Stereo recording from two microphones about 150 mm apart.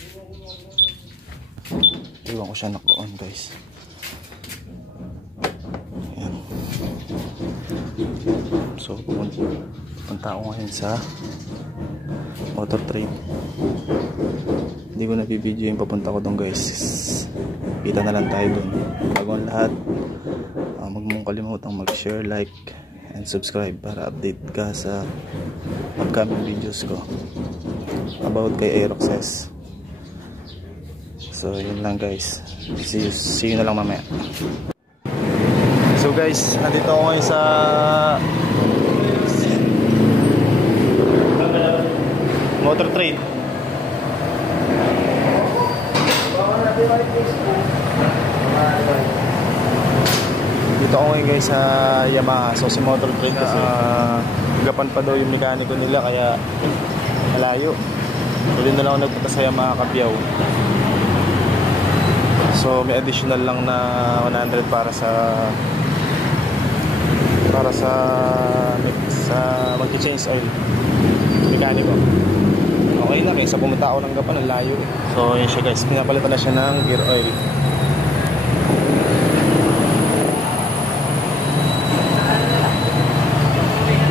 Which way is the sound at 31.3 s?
15° right (ahead or behind).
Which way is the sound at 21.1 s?
25° right (ahead or behind).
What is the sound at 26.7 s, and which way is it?
Speech, 25° right (ahead or behind).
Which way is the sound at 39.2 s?
Centre (ahead or behind).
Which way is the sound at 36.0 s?
Centre (ahead or behind).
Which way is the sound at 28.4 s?
20° right (ahead or behind).